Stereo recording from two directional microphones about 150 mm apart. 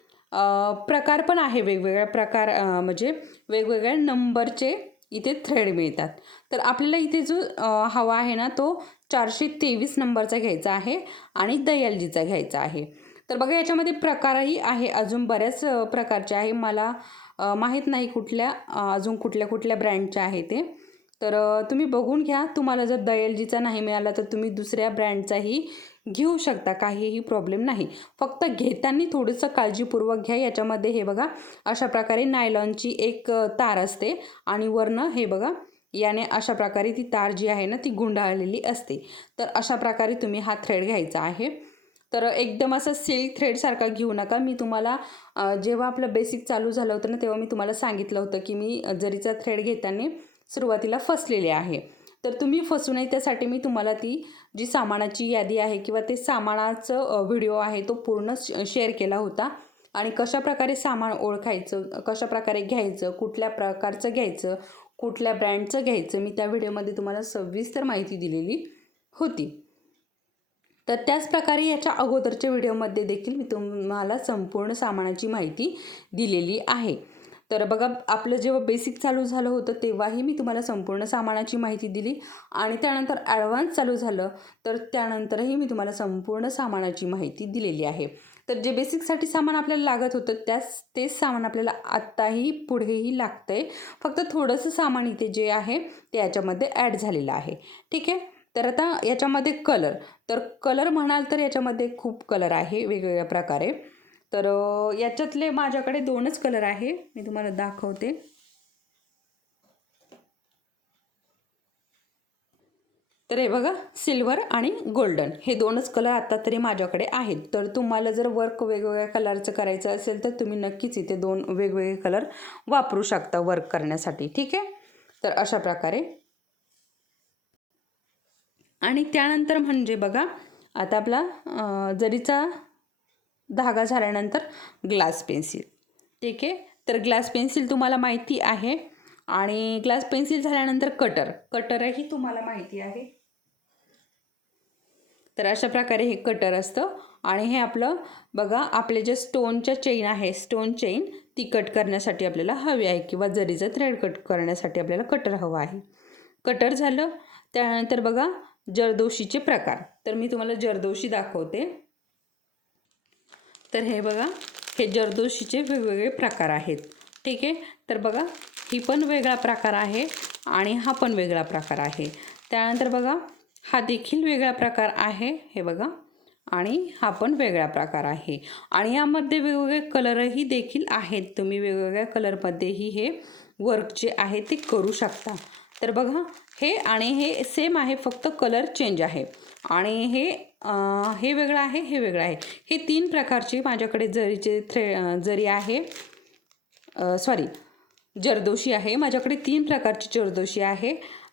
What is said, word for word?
प्रकार पण आहे, वेगवेगळ्या प्रकार म्हणजे वेगवेगळ्या नंबरचे इथे थ्रेड मिळतात. तर आपल्याला इथे जो हवा आहे ना तो चारशे तेवीस नंबरचा घ्यायचा आहे आणि दयालजीचा घ्यायचा आहे. तर बघा याच्यामध्ये प्रकारही आहे, अजून बऱ्याच प्रकारचे आहे, मला माहीत नाही कुठल्या अजून कुठल्या कुठल्या ब्रँडचे आहे ते. तर तुम्ही बघून घ्या. तुम्हाला जर दयालजीचा नाही मिळाला तर तुम्ही दुसऱ्या ब्रँडचाही घेऊ शकता, काहीही प्रॉब्लेम नाही. फक्त घेताना थोडंसं काळजीपूर्वक घ्या. याच्यामध्ये हे बघा अशा प्रकारे नायलॉनची एक तार असते आणि वरनं हे बघा याने अशा प्रकारे ती तार जी आहे ना ती गुंडाळलेली असते. तर अशा प्रकारे तुम्ही हा थ्रेड घ्यायचा आहे. तर एकदम असं सिल्क थ्रेडसारखा घेऊ नका. मी तुम्हाला जेव्हा आपलं बेसिक चालू झालं होतं ना तेव्हा मी तुम्हाला सांगितलं होतं की मी जरीचा थ्रेड घेताना सुरुवातीला फसलेले आहे. तर तुम्ही फसू नये त्यासाठी मी तुम्हाला ती जी सामानाची यादी आहे किंवा ते सामानाचं व्हिडिओ आहे तो पूर्ण शेअर केला होता. आणि कशाप्रकारे सामान ओळखायचं, कशाप्रकारे घ्यायचं, कुठल्या प्रकारचं घ्यायचं, कुठल्या ब्रँडचं घ्यायचं, मी त्या व्हिडिओमध्ये तुम्हाला सविस्तर माहिती दिलेली होती. तर त्याच प्रकारे याच्या अगोदरच्या व्हिडिओमध्ये देखील मी तुम्हाला संपूर्ण सामानाची माहिती दिलेली आहे. तर बघा आपलं जेव्हा बेसिक चालू झालं होतं तेव्हाही मी तुम्हाला संपूर्ण सामानाची माहिती दिली आणि त्यानंतर ॲडव्हान्स चालू झालं तर त्यानंतरही मी तुम्हाला संपूर्ण सामानाची माहिती दिलेली आहे. तर जे बेसिकसाठी सामान आपल्याला लागत होतं त्याच तेच सामान आपल्याला आत्ताही पुढेही लागतं आहे. फक्त थोडंसं सामान इथे जे आहे ते याच्यामध्ये ॲड झालेलं आहे. ठीक आहे. तर आता याच्यामध्ये कलर, तर कलर म्हणाल तर याच्यामध्ये खूप कलर आहे वेगवेगळ्या प्रकारे. तर याच्यातले माझ्याकडे दोनच कलर आहे, मी तुम्हाला दाखवते. तर हे बघा सिल्वर आणि गोल्डन हे दोनच कलर आत्ता तरी माझ्याकडे आहेत. तर तुम्हाला जर वर्क वेगवेगळ्या कलरचं करायचं असेल तर तुम्ही नक्कीच इथे दोन वेगवेगळे कलर वापरू शकता वर्क करण्यासाठी. ठीक आहे. तर अशा प्रकारे आणि त्यानंतर म्हणजे बघा आता आपला जरीचा धागा झाल्यानंतर ग्लास पेन्सिल. ठीक आहे. तर ग्लास पेन्सिल तुम्हाला माहिती आहे आणि ग्लास पेन्सिल झाल्यानंतर कटर, कटरही तुम्हाला माहिती आहे. तर अशा प्रकारे हे कटर असतं आणि हे आपलं बघा आपले जे स्टोनच्या चेन आहे, स्टोन चेन ती कट करण्यासाठी आपल्याला हवी आहे किंवा जरीचं थ्रेड कट करण्यासाठी आपल्याला कटर हवं आहे. कटर झालं. त्यानंतर बघा जरदोशीचे प्रकार. तर मी तुम्हाला जरदोशी दाखवते. तर हे बघा हे जरदोशीचे वेगवेगळे प्रकार आहेत. ठीक आहे. तर बघा ही पण वेगळा प्रकार आहे आणि हा पण वेगळा प्रकार आहे. त्यानंतर बघा हा देखील वेगळा प्रकार आहे, हे बघा, आणि हा पण वेगळा प्रकार आहे. आणि यामध्ये वेगवेगळे कलरही देखील आहेत. तुम्ही वेगवेगळ्या कलरमध्येही हे वर्क जे आहे ते करू शकता. तर बघा हे आणि हे सेम आहे, फक्त कलर चेंज आहे. आणि हे हे वेगळं आहे, हे वेगळं आहे. हे तीन प्रकारचे माझ्याकडे जरीचे थ्रे जरी आहे सॉरी जरदोशी आहे. माझ्याकडे तीन प्रकारची जरदोशी आहे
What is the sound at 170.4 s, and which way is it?
A woman's voice, 45° left (ahead or behind).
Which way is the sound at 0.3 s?
35° left (ahead or behind).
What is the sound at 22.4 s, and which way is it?
A woman's voice, 30° left (ahead or behind).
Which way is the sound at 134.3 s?
30° left (ahead or behind).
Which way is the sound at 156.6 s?
45° left (ahead or behind).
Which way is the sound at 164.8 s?
45° left (ahead or behind).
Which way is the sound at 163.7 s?
50° left (ahead or behind).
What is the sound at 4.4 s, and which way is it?
A woman's voice, 30° left (ahead or behind).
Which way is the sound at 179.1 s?
40° left (ahead or behind).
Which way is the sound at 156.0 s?
20° left (ahead or behind).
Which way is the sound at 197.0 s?
35° left (ahead or behind).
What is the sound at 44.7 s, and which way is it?
A woman's voice, 30° left (ahead or behind).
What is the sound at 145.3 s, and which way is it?
A woman's voice, 45° left (ahead or behind).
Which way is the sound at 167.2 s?
45° left (ahead or behind).